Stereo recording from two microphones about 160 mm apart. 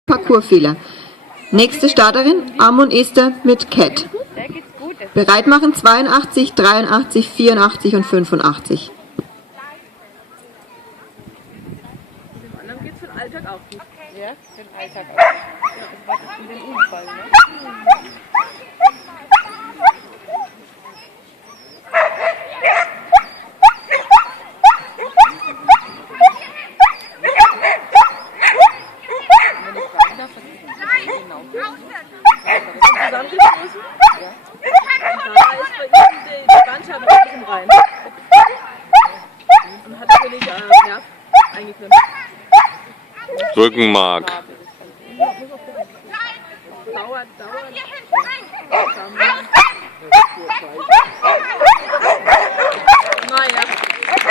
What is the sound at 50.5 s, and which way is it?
Speech, 10° left (ahead or behind).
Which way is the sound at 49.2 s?
30° left (ahead or behind).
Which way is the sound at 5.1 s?
35° right (ahead or behind).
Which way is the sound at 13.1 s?
20° left (ahead or behind).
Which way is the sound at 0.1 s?
35° right (ahead or behind).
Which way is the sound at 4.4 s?
50° left (ahead or behind).